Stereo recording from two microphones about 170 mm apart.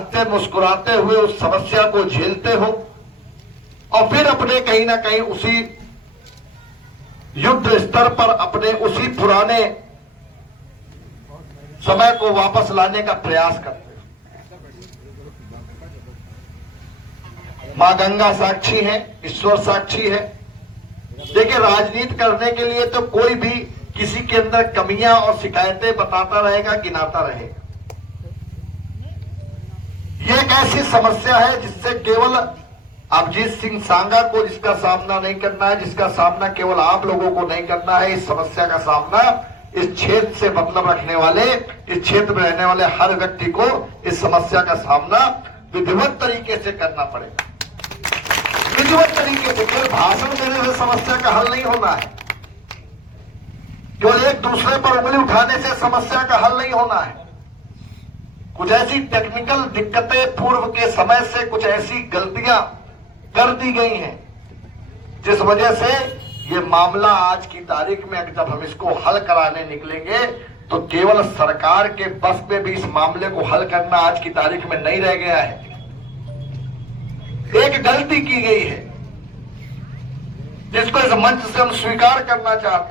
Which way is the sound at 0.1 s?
15° right (ahead or behind).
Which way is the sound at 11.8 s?
15° right (ahead or behind).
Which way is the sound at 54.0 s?
15° right (ahead or behind).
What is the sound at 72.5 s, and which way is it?
A man's voice, 15° right (ahead or behind).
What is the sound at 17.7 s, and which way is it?
A man's voice, 15° right (ahead or behind).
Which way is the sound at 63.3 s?
10° right (ahead or behind).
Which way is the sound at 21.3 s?
15° right (ahead or behind).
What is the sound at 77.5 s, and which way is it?
A man's voice, 10° right (ahead or behind).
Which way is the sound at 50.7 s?
15° right (ahead or behind).